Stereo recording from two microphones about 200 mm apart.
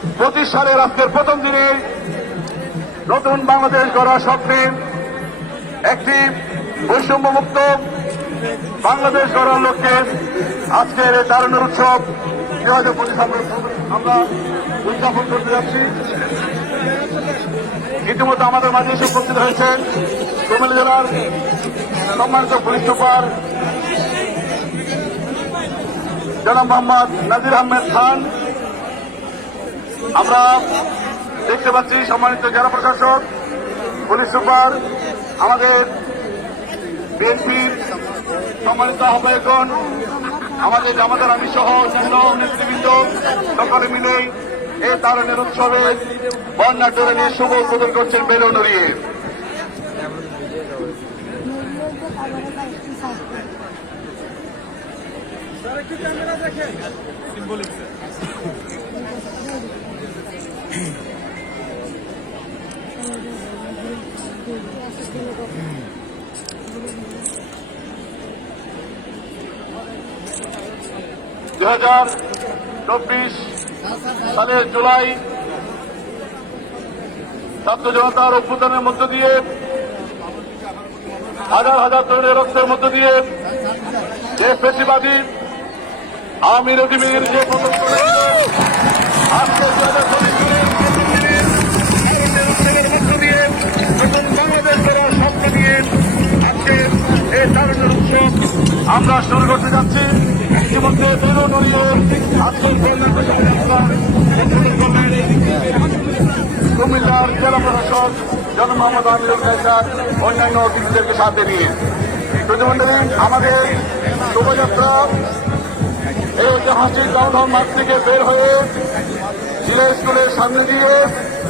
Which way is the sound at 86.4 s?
30° right (ahead or behind).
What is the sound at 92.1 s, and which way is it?
Music, 45° left (ahead or behind).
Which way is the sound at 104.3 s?
45° right (ahead or behind).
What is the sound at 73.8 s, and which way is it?
Speech, 50° right (ahead or behind).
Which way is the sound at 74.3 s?
25° right (ahead or behind).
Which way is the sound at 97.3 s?
50° left (ahead or behind).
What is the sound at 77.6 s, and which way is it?
A man's voice, 25° right (ahead or behind).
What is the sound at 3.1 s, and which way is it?
A man's voice, 15° right (ahead or behind).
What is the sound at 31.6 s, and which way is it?
A man's voice, 20° right (ahead or behind).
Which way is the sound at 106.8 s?
20° right (ahead or behind).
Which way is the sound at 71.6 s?
25° right (ahead or behind).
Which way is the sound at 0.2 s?
20° right (ahead or behind).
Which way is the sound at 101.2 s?
25° right (ahead or behind).